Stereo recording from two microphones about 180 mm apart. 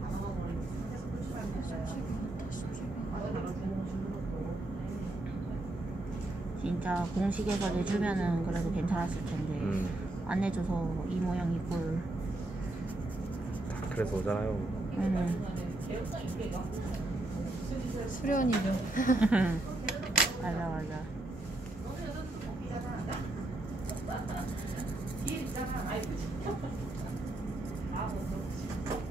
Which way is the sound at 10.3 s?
5° right (ahead or behind).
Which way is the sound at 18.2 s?
50° left (ahead or behind).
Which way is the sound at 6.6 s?
10° right (ahead or behind).